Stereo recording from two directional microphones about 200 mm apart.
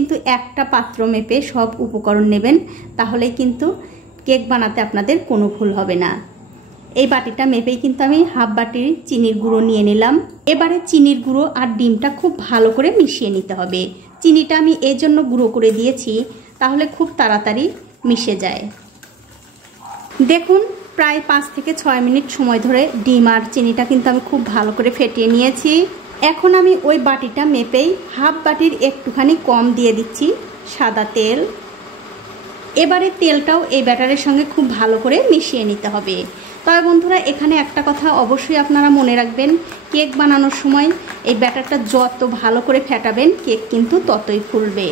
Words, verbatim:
কিন্তু একটা পাত্র মেপে সব উপকরণ নেবেন, তাহলে কিন্তু কেক বানাতে আপনাদের কোনো ভুল হবে না। এই বাটিটা মেপেই কিন্তু আমি হাফ বাটির চিনির গুঁড়ো নিয়ে নিলাম। এবারে চিনির গুঁড়ো আর ডিমটা খুব ভালো করে মিশিয়ে নিতে হবে। চিনিটা আমি এর জন্য গুঁড়ো করে দিয়েছি, তাহলে খুব তাড়াতাড়ি মিশে যায়। দেখুন প্রায় পাঁচ থেকে ছয় মিনিট সময় ধরে ডিম আর চিনিটা কিন্তু আমি খুব ভালো করে ফেটিয়ে নিয়েছি। এখন আমি ওই বাটিটা মেপেই হাফ বাটির একটুখানি কম দিয়ে দিচ্ছি সাদা তেল। এবারে তেলটাও এই ব্যাটারের সঙ্গে খুব ভালো করে মিশিয়ে নিতে হবে। তবে বন্ধুরা এখানে একটা কথা অবশ্যই আপনারা মনে রাখবেন, কেক বানানোর সময় এই ব্যাটারটা যত ভালো করে ফেটাবেন কেক কিন্তু ততই ফুলবে।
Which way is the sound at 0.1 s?
40° right (ahead or behind).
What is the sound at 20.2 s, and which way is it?
A woman's voice, 45° right (ahead or behind).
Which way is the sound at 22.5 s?
40° right (ahead or behind).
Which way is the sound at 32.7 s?
40° right (ahead or behind).